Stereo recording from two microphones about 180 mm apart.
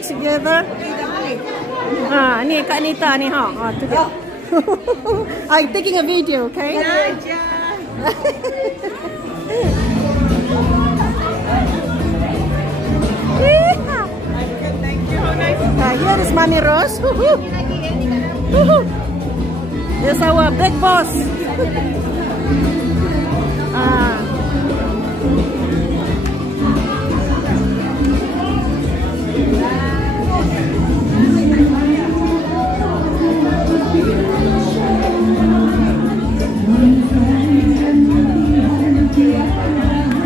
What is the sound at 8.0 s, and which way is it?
A woman's voice, 20° right (ahead or behind).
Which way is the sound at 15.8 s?
15° right (ahead or behind).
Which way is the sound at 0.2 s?
15° right (ahead or behind).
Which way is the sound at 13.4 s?
15° right (ahead or behind).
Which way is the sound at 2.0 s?
10° right (ahead or behind).